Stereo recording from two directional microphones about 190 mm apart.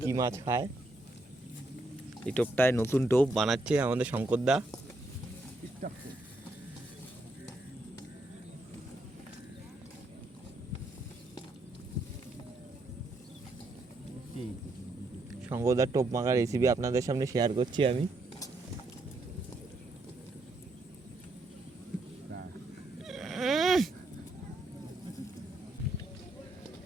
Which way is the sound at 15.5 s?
15° right (ahead or behind).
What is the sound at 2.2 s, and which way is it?
Speech, 5° left (ahead or behind).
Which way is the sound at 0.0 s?
15° right (ahead or behind).